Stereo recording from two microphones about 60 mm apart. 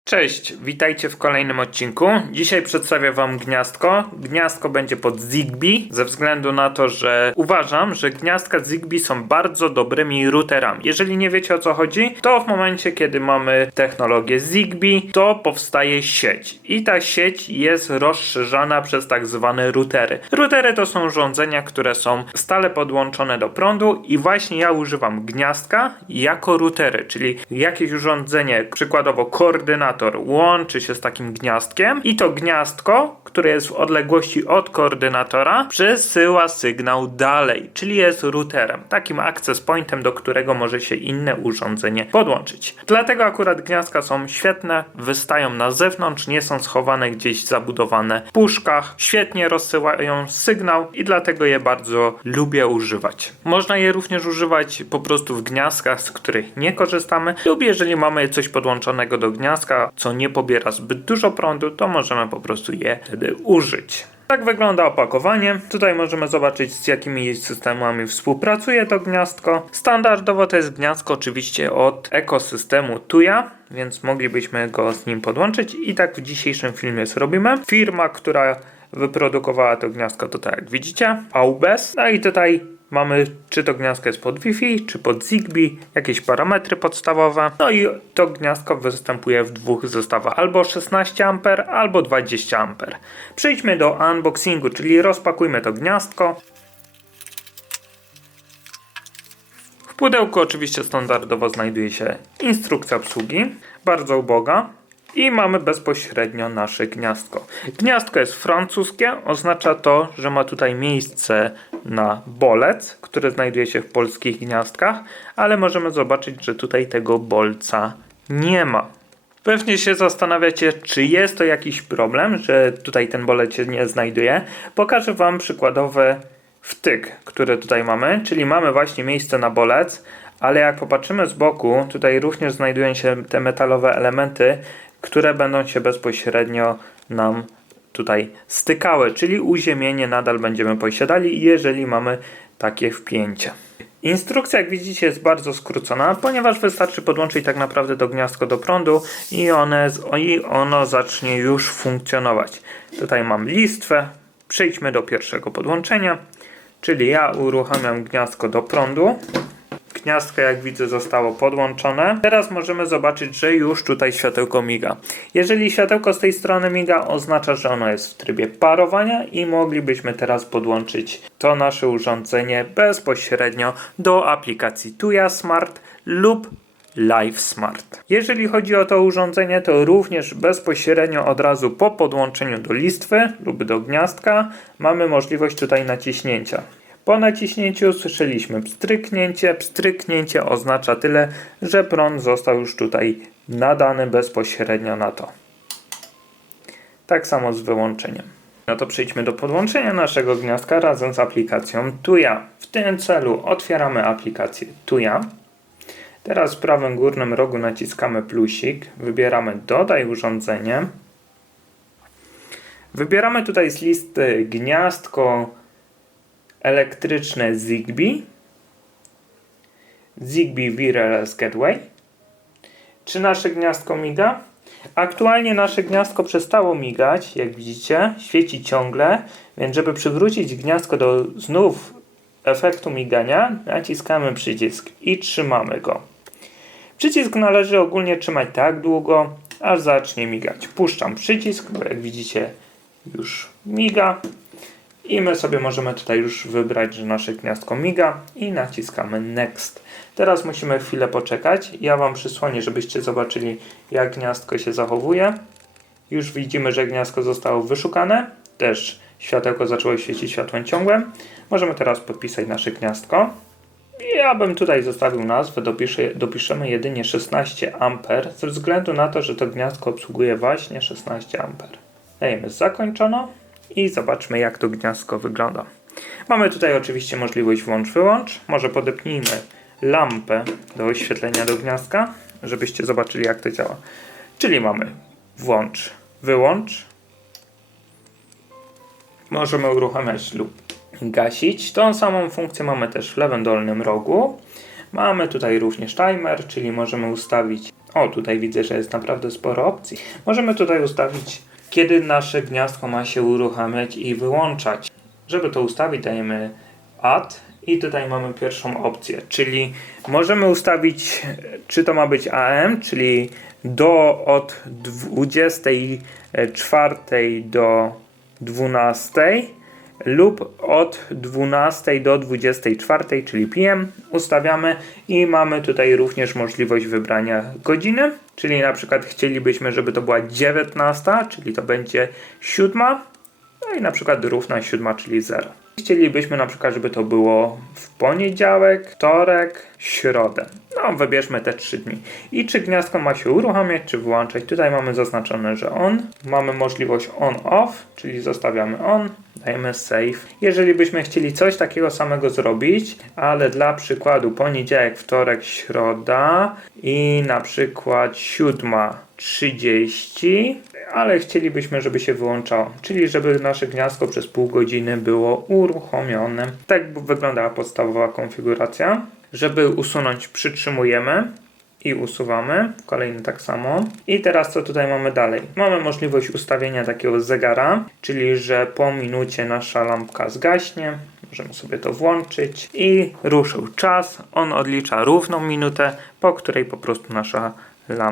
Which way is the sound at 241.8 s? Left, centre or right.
Left.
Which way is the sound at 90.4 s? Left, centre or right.
Left.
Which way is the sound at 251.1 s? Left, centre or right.
Left.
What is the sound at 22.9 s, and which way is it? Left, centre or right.
Speech, left.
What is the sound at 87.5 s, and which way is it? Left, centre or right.
Speech, left.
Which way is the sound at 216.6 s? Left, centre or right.
Left.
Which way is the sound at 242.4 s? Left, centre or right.
Left.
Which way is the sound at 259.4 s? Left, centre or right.
Left.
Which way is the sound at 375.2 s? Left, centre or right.
Left.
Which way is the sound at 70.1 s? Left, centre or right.
Centre.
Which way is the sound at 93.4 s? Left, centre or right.
Left.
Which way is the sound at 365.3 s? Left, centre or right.
Left.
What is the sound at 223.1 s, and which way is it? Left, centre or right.
Speech, left.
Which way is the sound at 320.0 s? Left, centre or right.
Left.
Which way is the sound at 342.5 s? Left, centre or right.
Left.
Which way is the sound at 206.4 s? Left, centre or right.
Left.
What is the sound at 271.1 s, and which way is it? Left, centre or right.
Speech, left.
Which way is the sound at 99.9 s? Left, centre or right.
Left.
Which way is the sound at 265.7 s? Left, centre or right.
Left.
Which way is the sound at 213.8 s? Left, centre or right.
Left.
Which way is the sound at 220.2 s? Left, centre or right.
Left.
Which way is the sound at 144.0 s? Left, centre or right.
Left.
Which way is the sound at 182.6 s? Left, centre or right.
Left.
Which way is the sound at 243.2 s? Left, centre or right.
Left.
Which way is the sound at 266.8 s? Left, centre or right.
Left.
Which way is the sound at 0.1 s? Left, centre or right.
Centre.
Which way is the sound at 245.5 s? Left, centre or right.
Left.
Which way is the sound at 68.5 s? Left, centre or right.
Left.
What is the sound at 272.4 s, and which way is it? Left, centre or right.
Speech, left.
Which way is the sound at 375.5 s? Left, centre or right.
Left.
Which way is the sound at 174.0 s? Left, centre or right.
Left.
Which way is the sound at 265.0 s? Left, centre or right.
Left.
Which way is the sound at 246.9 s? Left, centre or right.
Left.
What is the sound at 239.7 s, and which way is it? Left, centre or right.
Speech, left.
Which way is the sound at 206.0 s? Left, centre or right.
Left.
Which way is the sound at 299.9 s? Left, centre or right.
Centre.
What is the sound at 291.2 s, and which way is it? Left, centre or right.
Speech, left.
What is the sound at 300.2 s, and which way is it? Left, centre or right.
Speech, left.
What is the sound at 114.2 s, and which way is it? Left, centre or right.
Speech, left.